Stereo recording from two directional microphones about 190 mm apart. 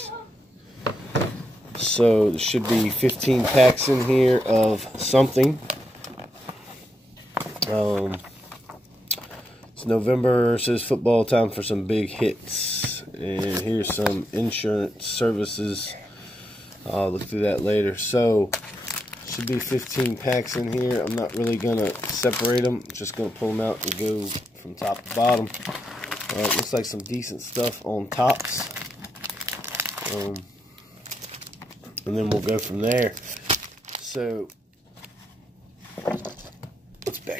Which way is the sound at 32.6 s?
40° right (ahead or behind).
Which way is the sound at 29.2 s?
10° right (ahead or behind).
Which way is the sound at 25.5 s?
Centre (ahead or behind).